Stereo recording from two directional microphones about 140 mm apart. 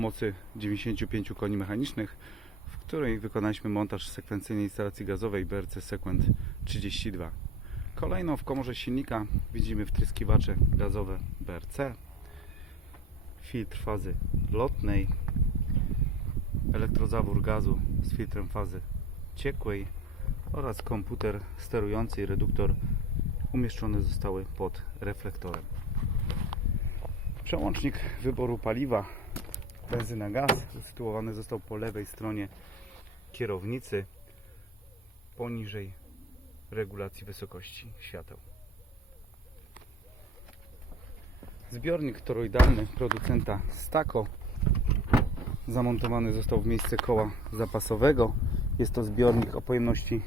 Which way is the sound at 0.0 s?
5° left (ahead or behind).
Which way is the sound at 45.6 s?
20° right (ahead or behind).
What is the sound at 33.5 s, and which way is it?
Speech, 20° left (ahead or behind).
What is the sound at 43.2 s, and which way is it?
Speech, 10° right (ahead or behind).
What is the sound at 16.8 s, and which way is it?
Speech, centre (ahead or behind).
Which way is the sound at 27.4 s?
10° left (ahead or behind).